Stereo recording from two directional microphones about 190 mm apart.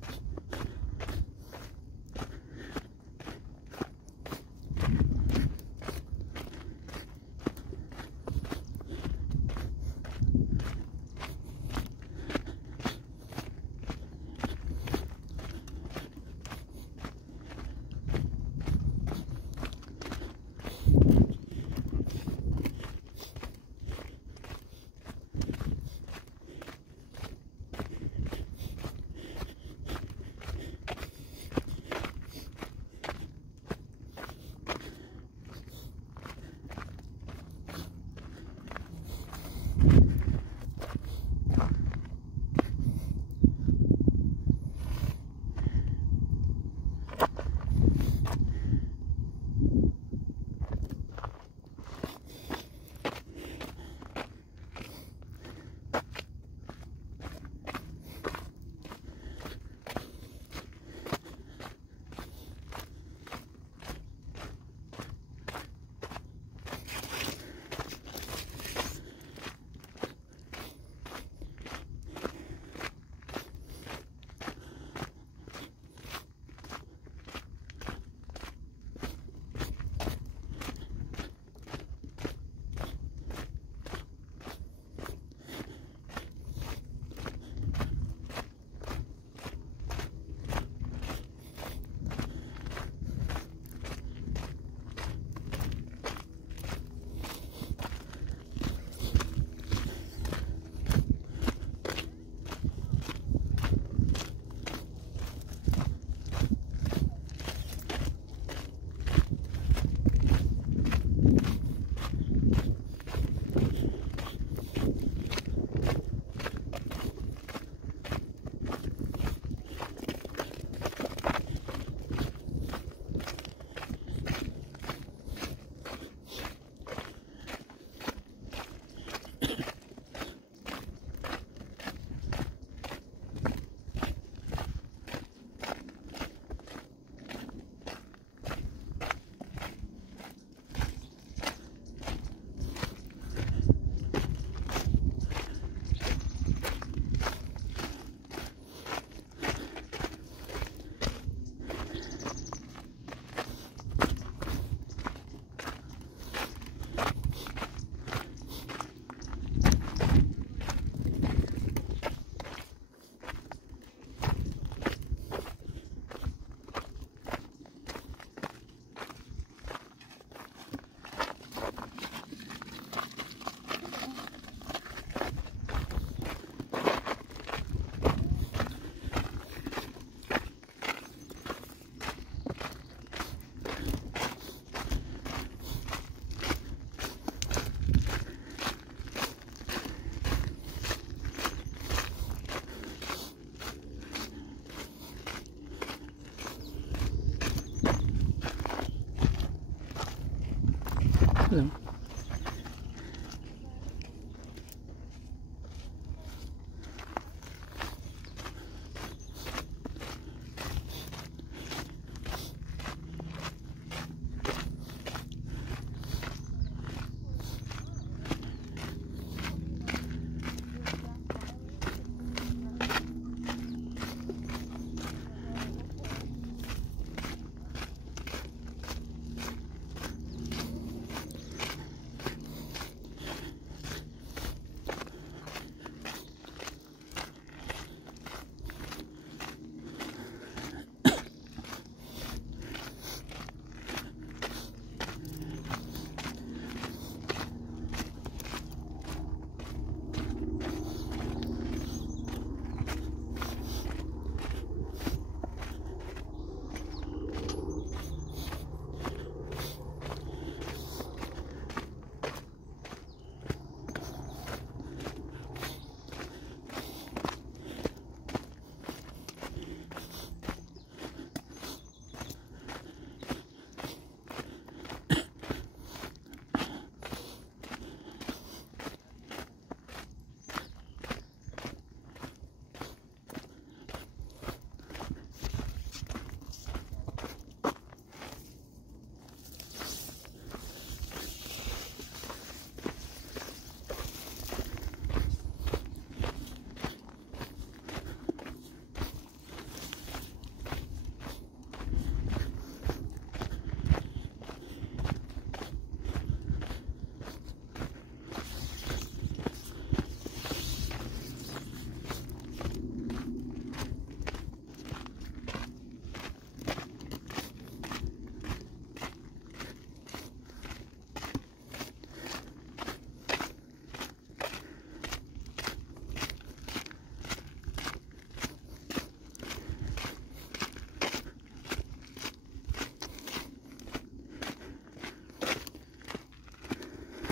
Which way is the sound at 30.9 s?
5° left (ahead or behind).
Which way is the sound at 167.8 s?
5° left (ahead or behind).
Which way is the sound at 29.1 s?
35° right (ahead or behind).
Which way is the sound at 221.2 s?
5° left (ahead or behind).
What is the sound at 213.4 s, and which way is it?
Biting, 5° left (ahead or behind).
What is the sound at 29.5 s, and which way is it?
Vehicle, 35° right (ahead or behind).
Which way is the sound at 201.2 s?
Centre (ahead or behind).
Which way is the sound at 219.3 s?
5° left (ahead or behind).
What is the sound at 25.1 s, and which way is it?
Walk, 5° left (ahead or behind).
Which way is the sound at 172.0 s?
20° right (ahead or behind).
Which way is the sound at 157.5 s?
5° left (ahead or behind).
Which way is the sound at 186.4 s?
5° left (ahead or behind).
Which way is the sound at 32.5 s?
5° left (ahead or behind).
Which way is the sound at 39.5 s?
20° right (ahead or behind).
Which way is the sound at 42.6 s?
20° right (ahead or behind).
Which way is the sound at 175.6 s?
5° left (ahead or behind).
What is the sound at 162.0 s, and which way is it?
Walk, centre (ahead or behind).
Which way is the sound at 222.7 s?
5° left (ahead or behind).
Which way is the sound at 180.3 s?
5° left (ahead or behind).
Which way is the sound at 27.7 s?
10° left (ahead or behind).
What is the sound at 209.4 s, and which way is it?
Walk, 5° left (ahead or behind).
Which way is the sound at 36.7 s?
5° left (ahead or behind).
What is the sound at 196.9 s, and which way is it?
Walk, 10° left (ahead or behind).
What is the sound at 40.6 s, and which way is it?
Walk, centre (ahead or behind).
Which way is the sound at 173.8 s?
20° right (ahead or behind).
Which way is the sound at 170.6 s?
15° right (ahead or behind).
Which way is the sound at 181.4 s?
5° left (ahead or behind).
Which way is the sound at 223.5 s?
10° left (ahead or behind).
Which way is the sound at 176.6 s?
5° left (ahead or behind).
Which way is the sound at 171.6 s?
5° left (ahead or behind).